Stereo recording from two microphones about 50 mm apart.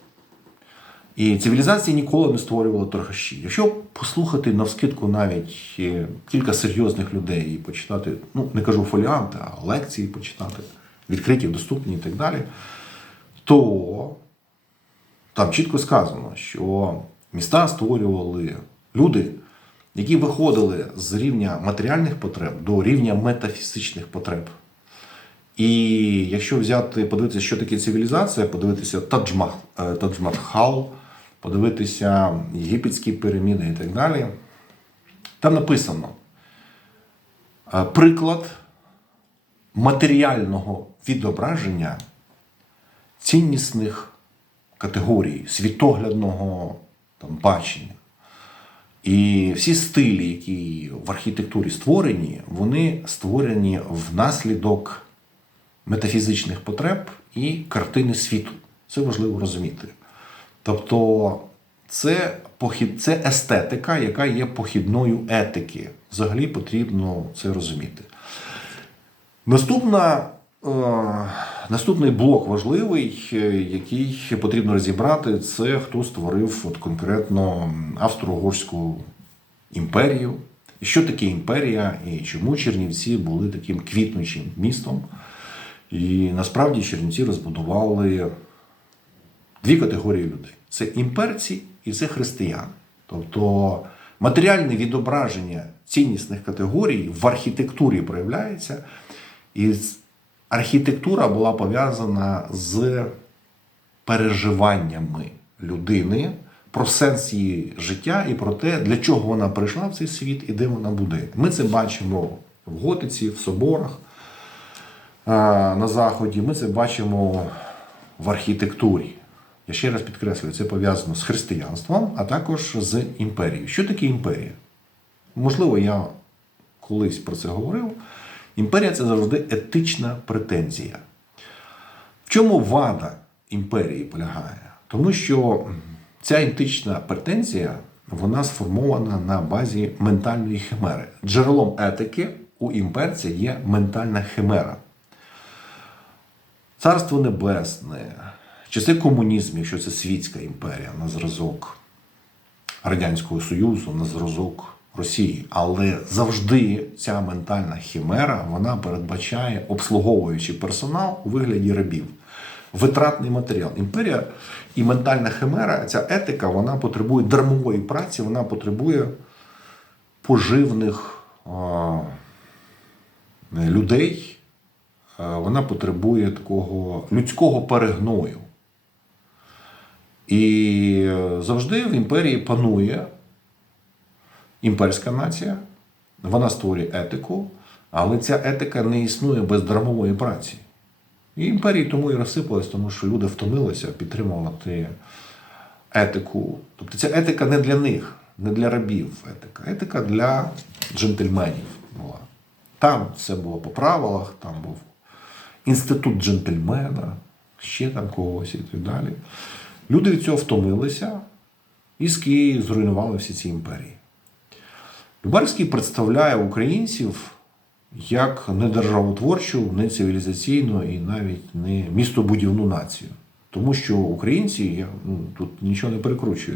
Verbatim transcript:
І цивілізації ніколи не створювали торгаші. Якщо послухати навскидку навіть кілька серйозних людей і почитати, ну, не кажу фоліанти, а лекції почитати, відкриті, доступні і так далі, то там чітко сказано, що міста створювали люди, які виходили з рівня матеріальних потреб до рівня метафізичних потреб. І якщо взяти, подивитися, що таке цивілізація, подивитися Тадж-Махал, подивитися єгипетські піраміди і так далі, там написано приклад матеріального відображення ціннісних категорій, світоглядного там, бачення. І всі стилі, які в архітектурі створені, вони створені внаслідок метафізичних потреб і картини світу. Це важливо розуміти. Тобто це, похід, це естетика, яка є похідною етики. Взагалі потрібно це розуміти. Наступна, е, наступний блок важливий, який потрібно розібрати, це хто створив от конкретно Австро-Угорську імперію. І що таке імперія, і чому Чернівці були таким квітнучим містом. І насправді Чернівці розбудували дві категорії людей. Це імперці і це християни. Тобто матеріальне відображення ціннісних категорій в архітектурі проявляється. І архітектура була пов'язана з переживаннями людини про сенс її життя і про те, для чого вона прийшла в цей світ і де вона буде. Ми це бачимо в готиці, в соборах на Заході, ми це бачимо в архітектурі. Я ще раз підкреслюю, це пов'язано з християнством, а також з імперією. Що таке імперія? Можливо, я колись про це говорив. Імперія – це завжди етична претензія. В чому вада імперії полягає? Тому що ця етична претензія, вона сформована на базі ментальної химери. Джерелом етики у імперця є ментальна химера. Царство Небесне, чи це комунізм, якщо це світська імперія, на зразок Радянського Союзу, на зразок Росії. Але завжди ця ментальна химера, вона передбачає обслуговуючий персонал у вигляді рабів. Витратний матеріал. Імперія і ментальна химера, ця етика, вона потребує дармової праці, вона потребує поживних а, людей, а, вона потребує такого людського перегною. І завжди в імперії панує імперська нація, вона створює етику, але ця етика не існує без дармової праці. І імперії тому і розсипались, тому що люди втомилися підтримувати етику. Тобто ця етика не для них, не для рабів етика. Етика для джентльменів була. Там все було по правилах, там був інститут джентльмена, ще там когось і так далі. Люди від цього втомилися і зруйнували всі ці імперії. Любарський представляє українців як не державотворчу, не цивілізаційну і навіть не містобудівну націю. Тому що українці, я ну, тут нічого не перекручую,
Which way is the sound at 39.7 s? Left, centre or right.
Left.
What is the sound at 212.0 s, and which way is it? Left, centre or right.
Speech, left.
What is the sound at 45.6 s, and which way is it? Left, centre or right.
Speech, left.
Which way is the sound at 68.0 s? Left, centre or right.
Centre.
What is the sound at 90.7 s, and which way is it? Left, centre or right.
Speech, left.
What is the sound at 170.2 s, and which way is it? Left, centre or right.
Speech, left.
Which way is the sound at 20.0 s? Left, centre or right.
Left.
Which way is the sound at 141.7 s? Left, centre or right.
Centre.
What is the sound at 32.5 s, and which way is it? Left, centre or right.
Speech, left.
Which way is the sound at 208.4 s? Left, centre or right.
Left.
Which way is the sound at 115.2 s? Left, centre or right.
Left.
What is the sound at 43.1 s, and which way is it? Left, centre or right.
Speech, centre.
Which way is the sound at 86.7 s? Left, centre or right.
Left.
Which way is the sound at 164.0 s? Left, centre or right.
Left.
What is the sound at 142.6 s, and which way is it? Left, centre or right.
Speech, left.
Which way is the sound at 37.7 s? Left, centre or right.
Left.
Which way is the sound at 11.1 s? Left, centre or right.
Centre.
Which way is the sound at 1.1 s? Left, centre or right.
Centre.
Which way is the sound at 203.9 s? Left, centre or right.
Left.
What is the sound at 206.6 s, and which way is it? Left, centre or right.
Speech, left.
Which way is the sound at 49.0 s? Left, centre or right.
Left.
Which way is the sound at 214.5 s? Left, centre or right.
Left.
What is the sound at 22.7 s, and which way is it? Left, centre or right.
Speech, centre.